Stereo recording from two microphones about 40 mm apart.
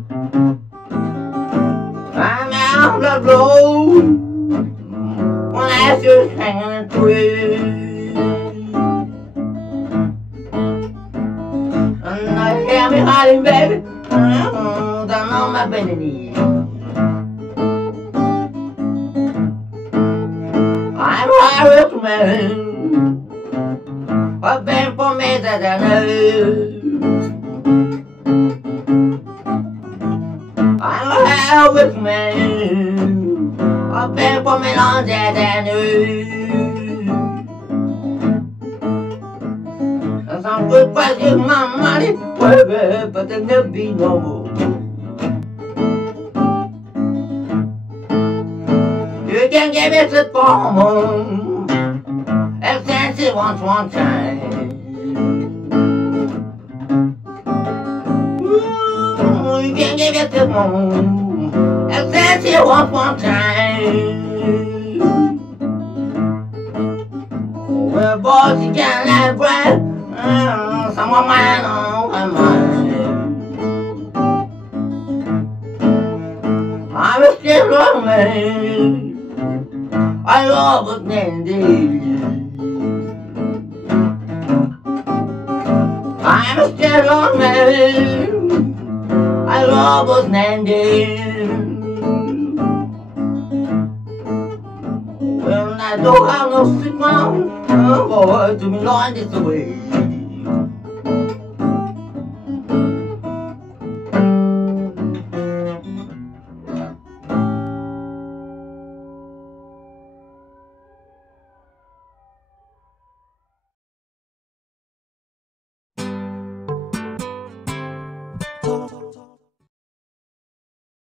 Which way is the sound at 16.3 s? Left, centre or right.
Centre.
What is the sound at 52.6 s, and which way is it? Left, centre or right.
Speech, centre.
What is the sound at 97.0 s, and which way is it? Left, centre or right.
Speech, right.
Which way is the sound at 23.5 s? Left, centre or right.
Centre.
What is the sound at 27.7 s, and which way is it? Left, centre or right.
Music, right.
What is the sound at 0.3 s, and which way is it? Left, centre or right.
Music, right.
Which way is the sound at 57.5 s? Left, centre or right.
Centre.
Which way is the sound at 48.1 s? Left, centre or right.
Centre.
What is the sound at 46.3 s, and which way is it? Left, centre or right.
Music, centre.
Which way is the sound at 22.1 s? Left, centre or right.
Centre.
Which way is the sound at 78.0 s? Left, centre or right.
Centre.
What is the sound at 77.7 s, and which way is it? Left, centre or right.
Speech, right.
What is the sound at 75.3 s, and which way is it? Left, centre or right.
Music, centre.